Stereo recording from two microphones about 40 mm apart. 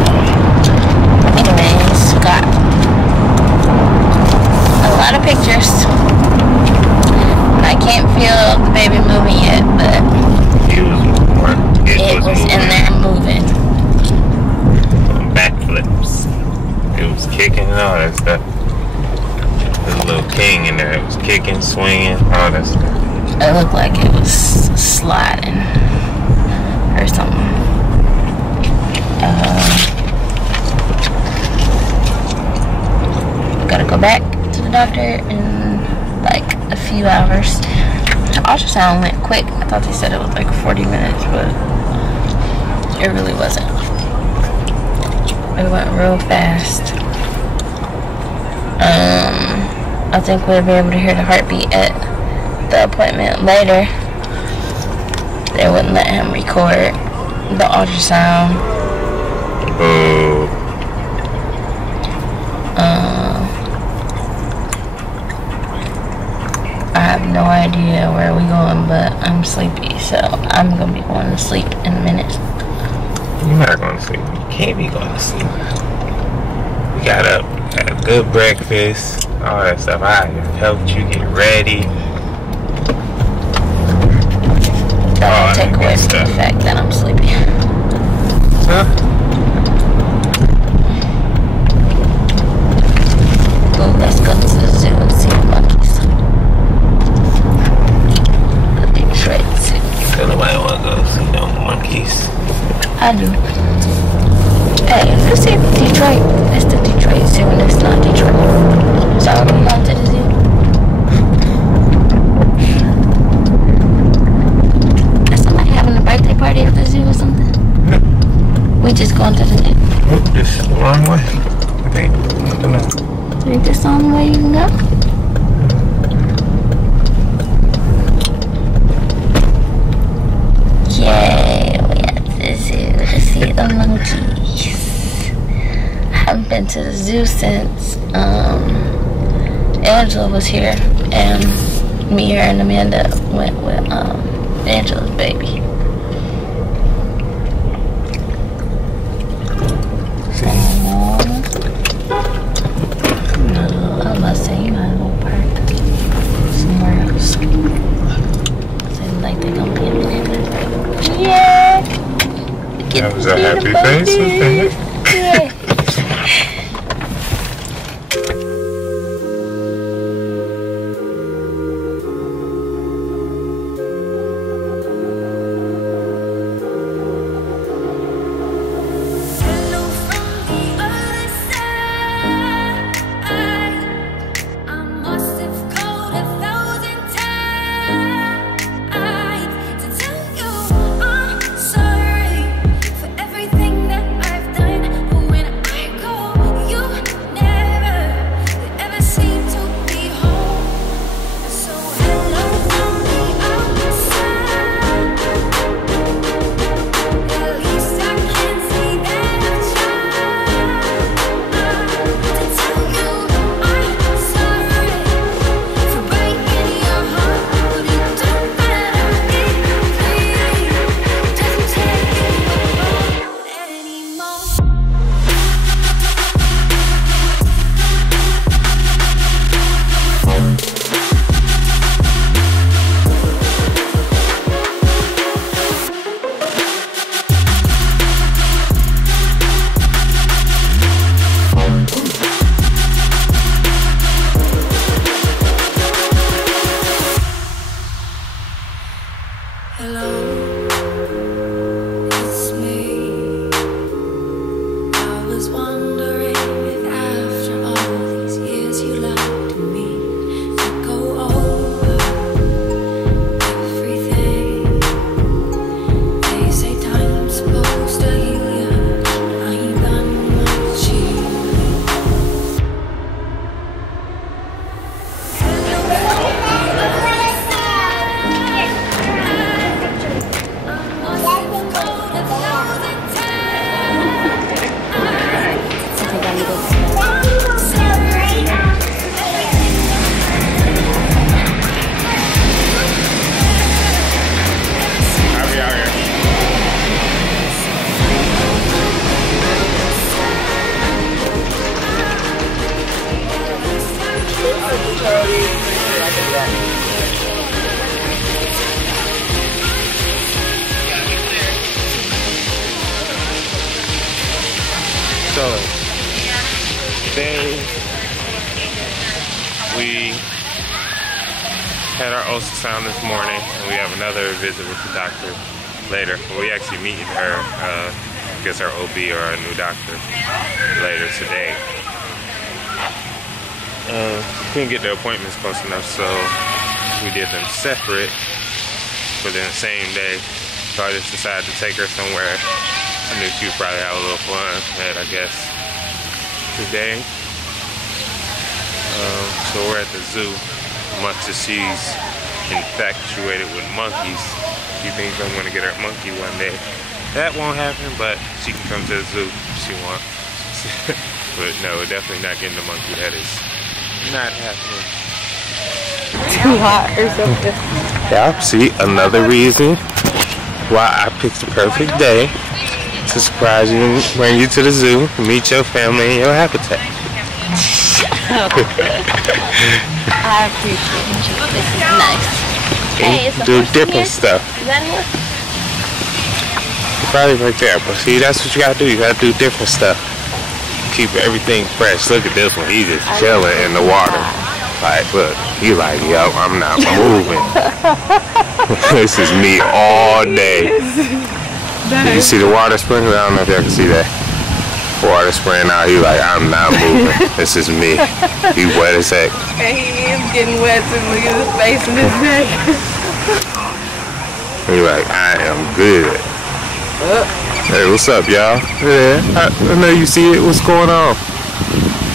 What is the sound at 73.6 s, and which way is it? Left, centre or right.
Speech, centre.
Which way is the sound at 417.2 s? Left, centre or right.
Centre.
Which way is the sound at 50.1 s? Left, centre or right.
Centre.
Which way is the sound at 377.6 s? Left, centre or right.
Right.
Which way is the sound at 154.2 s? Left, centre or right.
Right.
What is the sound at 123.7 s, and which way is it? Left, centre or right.
Speech, right.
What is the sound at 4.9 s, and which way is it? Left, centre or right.
Vehicle, centre.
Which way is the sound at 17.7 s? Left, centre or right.
Left.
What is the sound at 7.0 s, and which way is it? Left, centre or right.
Vehicle, centre.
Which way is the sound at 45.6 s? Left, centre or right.
Centre.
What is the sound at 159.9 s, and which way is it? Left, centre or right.
Vehicle, right.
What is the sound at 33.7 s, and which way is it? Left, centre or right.
Vehicle, centre.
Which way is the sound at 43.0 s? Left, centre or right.
Centre.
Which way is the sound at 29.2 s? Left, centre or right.
Centre.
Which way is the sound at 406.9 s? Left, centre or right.
Centre.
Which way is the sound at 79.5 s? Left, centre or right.
Centre.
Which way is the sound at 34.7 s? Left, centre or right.
Centre.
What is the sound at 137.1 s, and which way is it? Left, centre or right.
Speech, centre.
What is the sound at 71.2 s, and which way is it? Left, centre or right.
Speech, centre.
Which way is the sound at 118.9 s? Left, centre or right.
Centre.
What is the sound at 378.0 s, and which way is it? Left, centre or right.
Speech, centre.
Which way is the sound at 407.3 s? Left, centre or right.
Centre.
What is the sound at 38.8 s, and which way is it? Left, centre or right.
Speech, centre.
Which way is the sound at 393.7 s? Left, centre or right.
Centre.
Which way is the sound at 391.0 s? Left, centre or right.
Centre.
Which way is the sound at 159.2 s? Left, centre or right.
Centre.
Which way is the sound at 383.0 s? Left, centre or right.
Centre.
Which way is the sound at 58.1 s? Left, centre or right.
Centre.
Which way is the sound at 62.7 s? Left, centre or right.
Centre.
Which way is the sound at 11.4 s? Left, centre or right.
Centre.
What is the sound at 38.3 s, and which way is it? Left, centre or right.
Vehicle, centre.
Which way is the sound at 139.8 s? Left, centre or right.
Right.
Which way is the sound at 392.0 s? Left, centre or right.
Left.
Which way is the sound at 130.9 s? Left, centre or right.
Centre.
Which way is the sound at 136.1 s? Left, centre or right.
Centre.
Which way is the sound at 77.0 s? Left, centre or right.
Centre.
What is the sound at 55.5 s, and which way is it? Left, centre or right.
Speech, centre.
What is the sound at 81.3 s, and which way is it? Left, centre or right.
Speech, centre.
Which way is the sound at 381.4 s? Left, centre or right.
Centre.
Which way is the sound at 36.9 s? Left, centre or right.
Centre.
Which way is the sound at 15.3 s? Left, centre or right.
Centre.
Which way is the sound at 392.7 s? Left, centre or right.
Left.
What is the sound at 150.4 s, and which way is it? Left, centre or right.
Vehicle, left.